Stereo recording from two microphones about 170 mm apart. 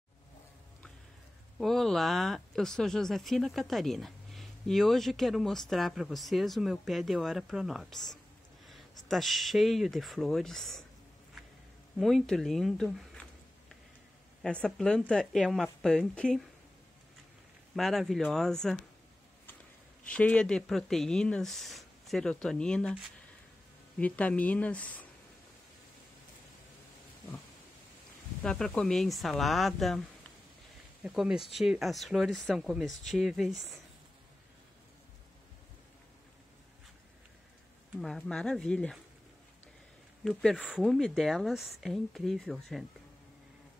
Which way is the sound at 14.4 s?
5° left (ahead or behind).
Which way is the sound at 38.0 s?
5° left (ahead or behind).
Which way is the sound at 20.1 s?
5° left (ahead or behind).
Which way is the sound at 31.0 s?
5° right (ahead or behind).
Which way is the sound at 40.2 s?
Centre (ahead or behind).